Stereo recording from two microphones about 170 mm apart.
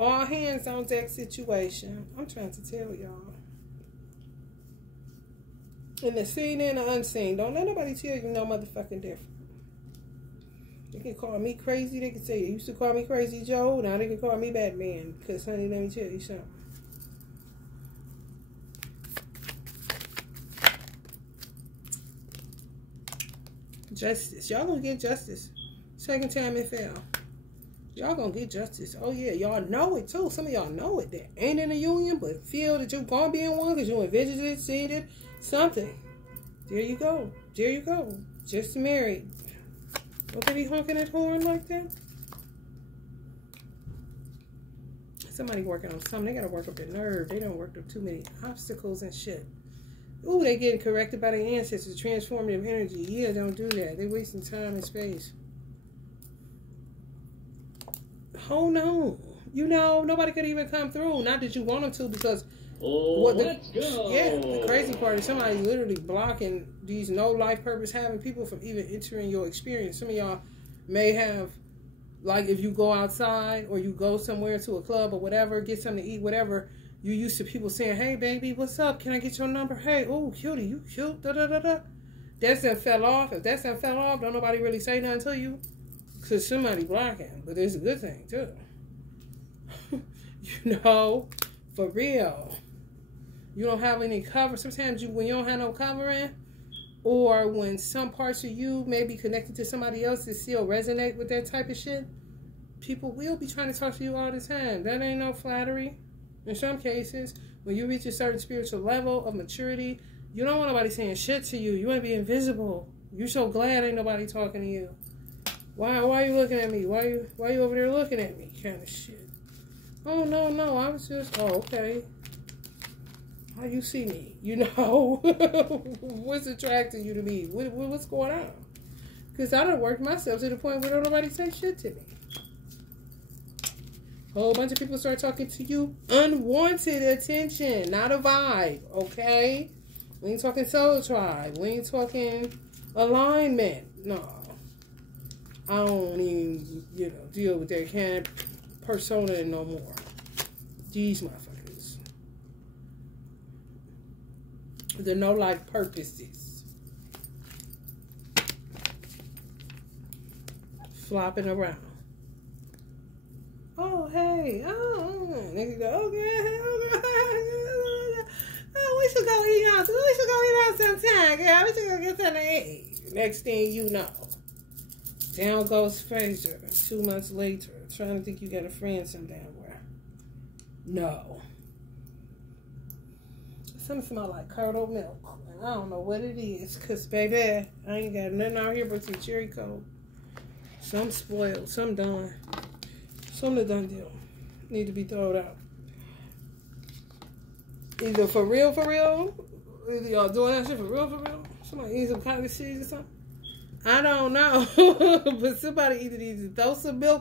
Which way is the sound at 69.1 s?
35° right (ahead or behind).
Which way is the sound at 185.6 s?
25° right (ahead or behind).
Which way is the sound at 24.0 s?
35° right (ahead or behind).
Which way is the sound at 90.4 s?
40° right (ahead or behind).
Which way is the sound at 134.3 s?
30° right (ahead or behind).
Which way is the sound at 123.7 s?
30° right (ahead or behind).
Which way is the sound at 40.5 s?
40° right (ahead or behind).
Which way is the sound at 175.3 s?
35° right (ahead or behind).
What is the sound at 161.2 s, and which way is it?
Speech, 35° right (ahead or behind).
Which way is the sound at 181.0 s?
30° right (ahead or behind).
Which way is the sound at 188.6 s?
30° right (ahead or behind).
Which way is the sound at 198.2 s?
30° right (ahead or behind).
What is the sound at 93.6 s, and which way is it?
Speech, 35° right (ahead or behind).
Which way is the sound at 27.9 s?
35° right (ahead or behind).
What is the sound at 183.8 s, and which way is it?
A woman's voice, 35° right (ahead or behind).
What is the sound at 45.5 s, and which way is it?
Speech, 35° right (ahead or behind).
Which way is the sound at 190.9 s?
40° right (ahead or behind).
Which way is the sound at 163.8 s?
35° right (ahead or behind).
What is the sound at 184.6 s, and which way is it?
Speech, 40° right (ahead or behind).